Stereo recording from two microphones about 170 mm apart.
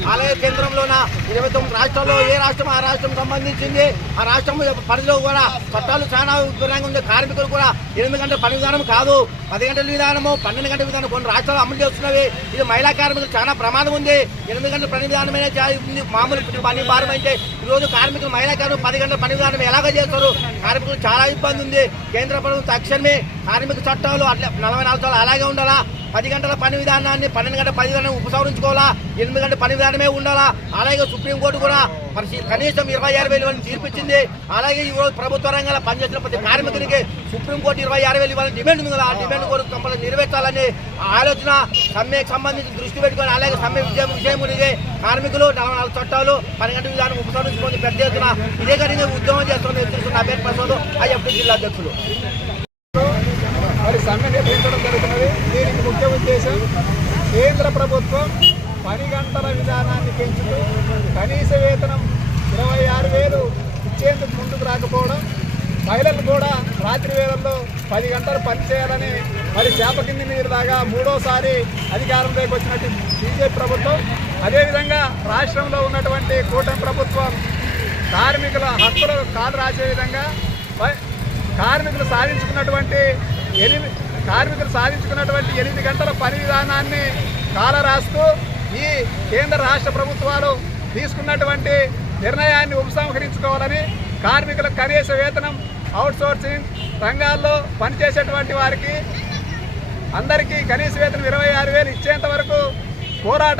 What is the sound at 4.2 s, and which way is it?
Speech, 20° right (ahead or behind).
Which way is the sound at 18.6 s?
15° right (ahead or behind).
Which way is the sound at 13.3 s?
15° right (ahead or behind).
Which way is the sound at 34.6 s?
50° right (ahead or behind).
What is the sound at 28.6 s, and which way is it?
A man's voice, 50° right (ahead or behind).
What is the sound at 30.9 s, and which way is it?
A man's voice, 50° right (ahead or behind).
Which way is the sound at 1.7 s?
20° right (ahead or behind).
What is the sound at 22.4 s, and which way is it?
A man's voice, 20° right (ahead or behind).